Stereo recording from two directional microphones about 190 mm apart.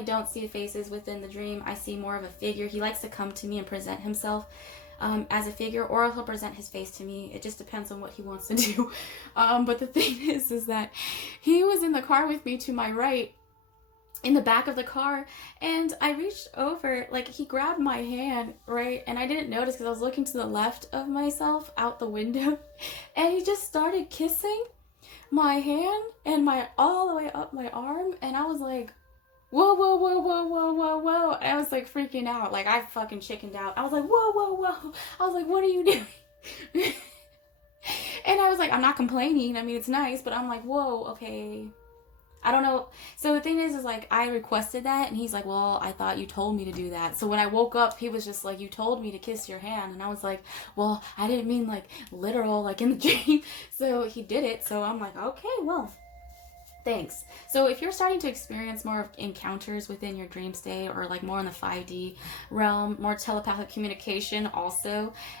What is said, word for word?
I don't see faces within the dream. I see more of a figure. He likes to come to me and present himself um, as a figure, or he'll present his face to me. It just depends on what he wants to do. Um, but the thing is, is that he was in the car with me to my right, in the back of the car, and I reached over, like, he grabbed my hand, right, and I didn't notice because I was looking to the left of myself out the window, and he just started kissing my hand and my all the way up my arm, and I was like, whoa, whoa, whoa, whoa, whoa, whoa, whoa, and I was like freaking out, like I fucking chickened out. I was like, whoa, whoa, whoa, I was like, what are you doing? And I was like, I'm not complaining, I mean, it's nice, but I'm like, whoa, okay, I don't know. So the thing is, is like, I requested that, and he's like, well, I thought you told me to do that. So when I woke up, he was just like, you told me to kiss your hand. And I was like, well, I didn't mean like literal, like in the dream. So he did it. So I'm like, okay, well, thanks. So if you're starting to experience more of encounters within your dream state, or like more in the five D realm, more telepathic communication also,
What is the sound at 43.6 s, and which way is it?
Speech, 45° left (ahead or behind).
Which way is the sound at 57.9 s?
45° left (ahead or behind).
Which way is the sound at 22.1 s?
45° left (ahead or behind).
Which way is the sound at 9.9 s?
50° left (ahead or behind).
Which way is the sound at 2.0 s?
50° left (ahead or behind).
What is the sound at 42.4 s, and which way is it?
A woman's voice, 45° left (ahead or behind).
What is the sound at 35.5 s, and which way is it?
A man's voice, 45° left (ahead or behind).